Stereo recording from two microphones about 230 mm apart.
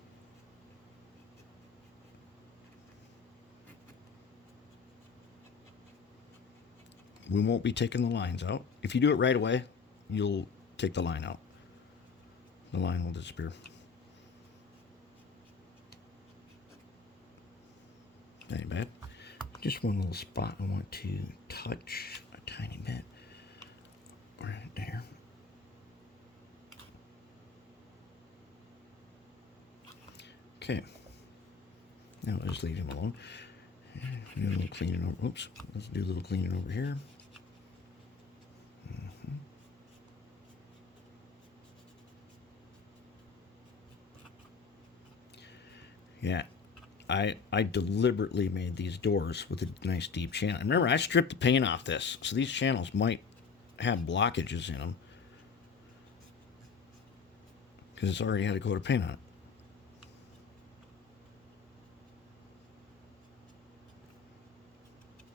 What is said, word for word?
We won't be taking the lines out. If you do it right away, you'll take the line out. The line will disappear. That ain't bad. Just one little spot I want to touch a tiny bit. Right there. Okay. Now I'll just leave him alone. Do a little cleaning over. Oops. Let's do a little cleaning over here. Mm-hmm. Yeah. I, I deliberately made these doors with a nice deep channel. Remember, I stripped the paint off this, so these channels might have blockages in them because it's already had a coat of paint on it.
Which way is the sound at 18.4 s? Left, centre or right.
Left.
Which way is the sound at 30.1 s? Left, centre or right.
Left.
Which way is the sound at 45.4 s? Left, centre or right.
Left.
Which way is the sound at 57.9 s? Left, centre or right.
Left.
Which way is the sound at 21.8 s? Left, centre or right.
Left.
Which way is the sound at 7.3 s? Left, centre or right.
Left.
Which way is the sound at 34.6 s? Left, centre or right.
Left.